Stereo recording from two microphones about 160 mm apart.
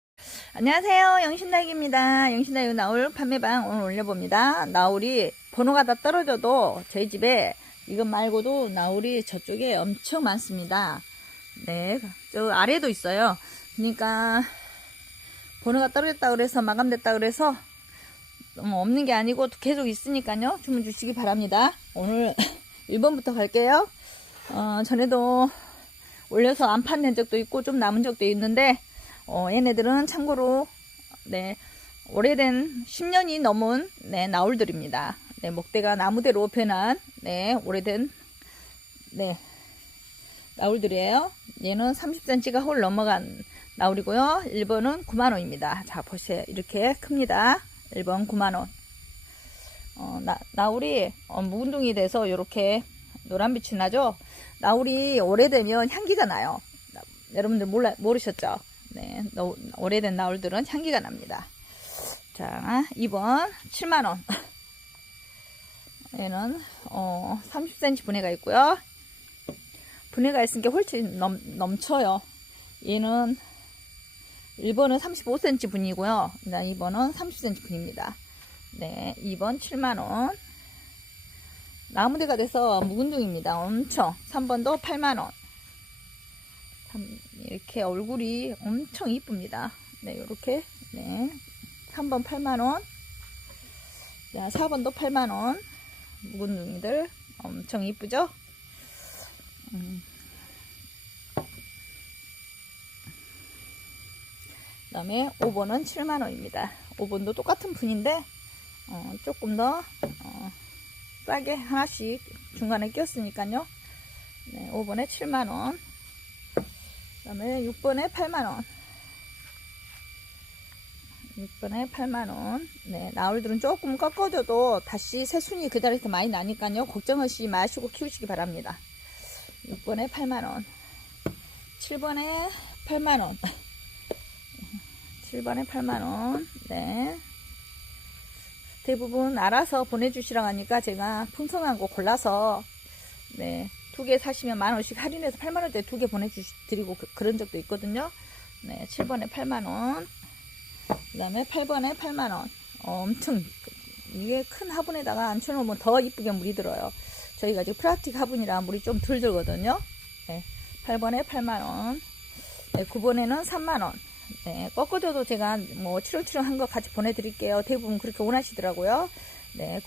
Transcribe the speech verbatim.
안녕하세요, 영신닭입니다. 영신닭 나올 판매방 오늘 올려봅니다. 나울이 번호가 다 떨어져도 저희 집에 이것 말고도 나울이 저쪽에 엄청 많습니다. 네, 저 아래도 있어요. 그러니까 번호가 떨어졌다 그래서 마감됐다 그래서 없는 게 아니고 계속 있으니까요, 주문 주시기 바랍니다. 오늘 일 번부터 갈게요. 어, 전에도 올려서 안 판낸 적도 있고 좀 남은 적도 있는데 어, 얘네들은 참고로 네, 오래된 십 년이 넘은 네, 나울들입니다. 네, 목대가 나무대로 변한 네, 오래된 네, 나울들이에요. 얘는 삼십 센티미터가 홀 넘어간 나울이고요. 일 번은 구만 원입니다. 자, 보세요. 이렇게 큽니다. 일 번 구만 원. 어, 나, 나울이 어, 묵은둥이 돼서 이렇게 노란빛이 나죠. 나울이 오래되면 향기가 나요. 여러분들 몰라, 모르셨죠? 네, 너, 오래된 나울들은 향기가 납니다. 자, 이 번 칠만 원. 얘는 어, 삼십 센티미터 분해가 있고요. 분해가 있으니까 훨씬 넘, 넘쳐요. 얘는 일 번은 삼십오 센티미터 분이고요. 이 번은 삼십 센티미터 분입니다. 네, 이 번 칠만 원. 나무대가 돼서 묵은둥입니다. 엄청. 삼 번도 팔만 원. 이렇게 얼굴이 엄청 이쁩니다. 네, 요렇게. 네. 삼 번 팔만 원. 자, 사 번도 팔만 원. 묵은둥이들 엄청 이쁘죠? 음. 그 다음에 오 번은 칠만 원입니다. 오 번도 똑같은 분인데 어, 조금 더 어, 싸게 하나씩 중간에 꼈으니까요. 네, 오 번에 칠만 원. 그 다음에 육 번에 팔만 원. 육 번에 팔만 원. 네, 나울들은 조금 꺾어줘도 다시 새순이 그대로 이렇게 많이 나니까요. 걱정하시지 마시고 키우시기 바랍니다. 육 번에 팔만 원. 칠 번에 팔만 원. 칠 번에 팔만 원. 네. 대부분 알아서 보내주시라고 하니까 제가 풍성한 거 골라서 네, 두 개 사시면 만 원씩 할인해서 팔만 원짜리 두 개 보내드리고 그, 그런 적도 있거든요. 네, 칠 번에 팔만 원. 그 다음에 팔 번에 팔만 원. 어, 엄청 이게 큰 화분에다가 앉혀놓으면 더 이쁘게 물이 들어요. 저희가 지금 플라스틱 화분이라 물이 좀 덜 들거든요. 네, 팔 번에 팔만 원. 네, 구 번에는 삼만 원. 네, 꺾어줘도 제가 뭐 치렁치렁 한 거 같이 보내드릴게요. 대부분 그렇게 원하시더라고요. 네,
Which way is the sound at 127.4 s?
20° left (ahead or behind).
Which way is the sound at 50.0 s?
20° left (ahead or behind).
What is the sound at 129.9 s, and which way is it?
Speech, 25° left (ahead or behind).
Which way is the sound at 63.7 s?
10° left (ahead or behind).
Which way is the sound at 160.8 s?
15° left (ahead or behind).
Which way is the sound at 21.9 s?
45° left (ahead or behind).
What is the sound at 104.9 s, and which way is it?
Speech, 30° left (ahead or behind).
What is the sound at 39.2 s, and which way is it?
Speech, 20° left (ahead or behind).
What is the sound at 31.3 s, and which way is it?
Speech, 5° left (ahead or behind).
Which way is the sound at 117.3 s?
20° left (ahead or behind).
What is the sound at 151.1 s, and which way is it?
Speech, 40° left (ahead or behind).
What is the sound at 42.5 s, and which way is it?
Speech, 5° left (ahead or behind).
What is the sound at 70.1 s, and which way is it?
Speech, 10° left (ahead or behind).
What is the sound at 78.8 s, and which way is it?
Speech, 10° left (ahead or behind).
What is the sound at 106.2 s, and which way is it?
Speech, 10° left (ahead or behind).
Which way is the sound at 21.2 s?
25° left (ahead or behind).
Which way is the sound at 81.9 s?
10° left (ahead or behind).